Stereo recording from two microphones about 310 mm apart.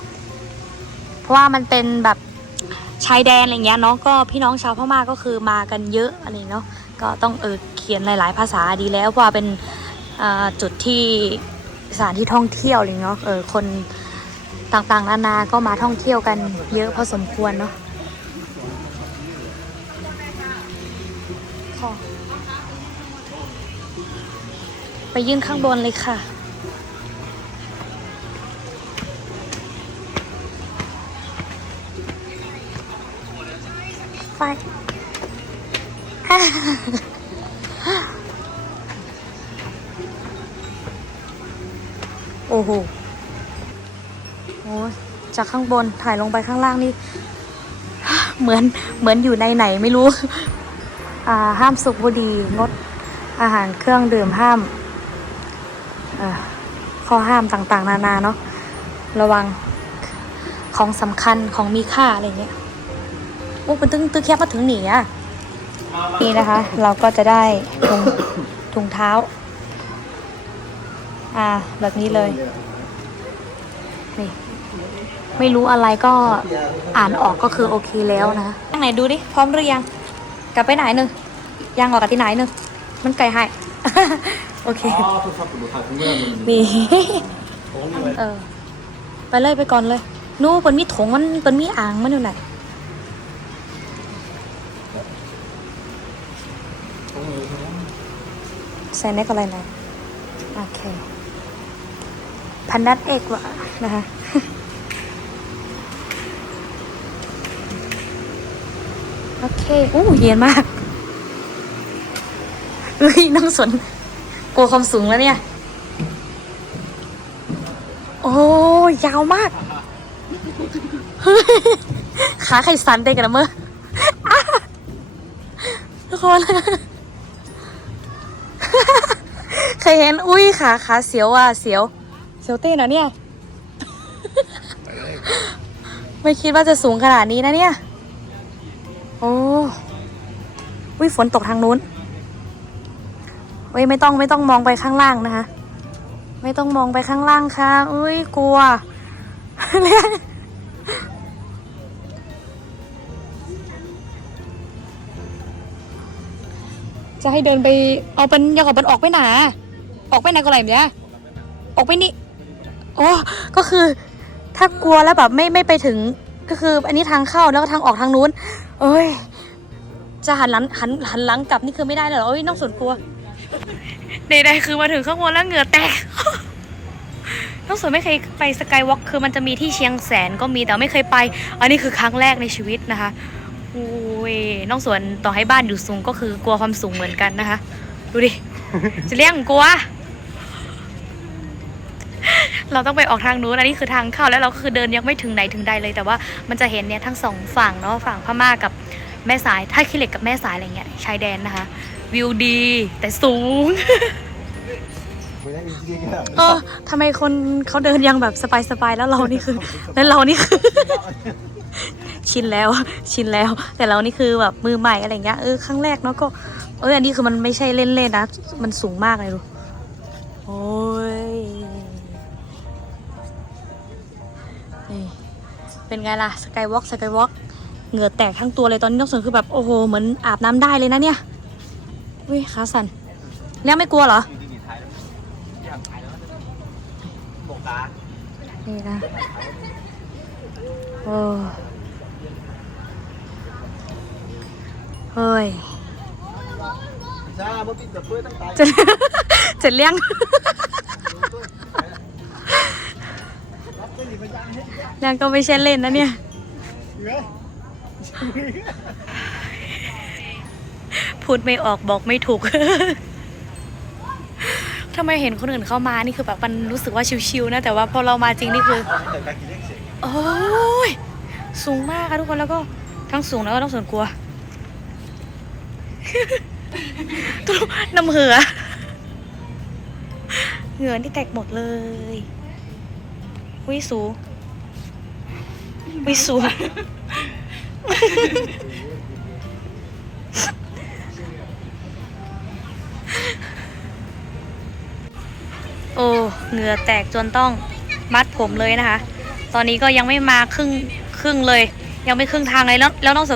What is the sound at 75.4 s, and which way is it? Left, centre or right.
Speech, centre.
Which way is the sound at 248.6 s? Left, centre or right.
Centre.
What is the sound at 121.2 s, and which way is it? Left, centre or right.
A woman's voice, centre.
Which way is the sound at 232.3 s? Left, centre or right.
Centre.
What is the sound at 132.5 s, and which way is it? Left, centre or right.
A woman's voice, centre.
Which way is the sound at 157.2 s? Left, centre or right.
Right.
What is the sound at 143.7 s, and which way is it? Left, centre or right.
Speech, centre.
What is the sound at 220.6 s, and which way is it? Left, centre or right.
Music, centre.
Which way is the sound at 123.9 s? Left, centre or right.
Centre.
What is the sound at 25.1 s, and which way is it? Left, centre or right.
A woman's voice, centre.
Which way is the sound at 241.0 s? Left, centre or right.
Centre.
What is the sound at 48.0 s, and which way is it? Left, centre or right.
A woman's voice, centre.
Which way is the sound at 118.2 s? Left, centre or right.
Centre.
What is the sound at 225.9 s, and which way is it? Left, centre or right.
Speech, centre.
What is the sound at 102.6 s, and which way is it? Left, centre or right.
A woman's voice, centre.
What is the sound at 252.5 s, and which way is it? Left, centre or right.
Gasp, centre.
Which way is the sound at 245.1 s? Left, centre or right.
Centre.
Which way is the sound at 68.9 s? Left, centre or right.
Centre.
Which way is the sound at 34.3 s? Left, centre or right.
Centre.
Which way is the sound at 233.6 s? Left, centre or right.
Centre.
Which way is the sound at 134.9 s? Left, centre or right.
Right.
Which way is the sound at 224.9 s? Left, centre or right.
Centre.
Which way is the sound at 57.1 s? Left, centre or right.
Centre.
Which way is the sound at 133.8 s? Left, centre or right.
Centre.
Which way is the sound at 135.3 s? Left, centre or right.
Centre.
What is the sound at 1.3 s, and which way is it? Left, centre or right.
A woman's voice, centre.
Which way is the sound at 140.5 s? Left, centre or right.
Centre.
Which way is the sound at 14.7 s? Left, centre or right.
Centre.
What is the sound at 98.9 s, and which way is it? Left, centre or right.
A woman's voice, centre.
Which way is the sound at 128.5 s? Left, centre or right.
Centre.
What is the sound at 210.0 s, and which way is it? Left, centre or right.
Speech, centre.